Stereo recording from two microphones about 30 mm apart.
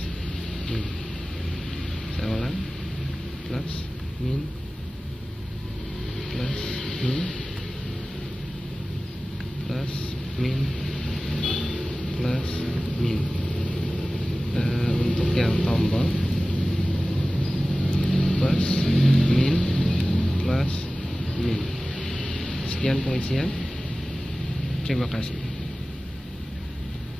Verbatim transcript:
hmm. Saya ulang, plus min plus min plus min plus min. Uh, untuk yang tombol plus min plus min. Sekian pengisian. Terima kasih.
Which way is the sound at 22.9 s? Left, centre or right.
Centre.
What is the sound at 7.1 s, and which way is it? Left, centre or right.
Vehicle, left.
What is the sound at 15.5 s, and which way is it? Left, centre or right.
Speech, left.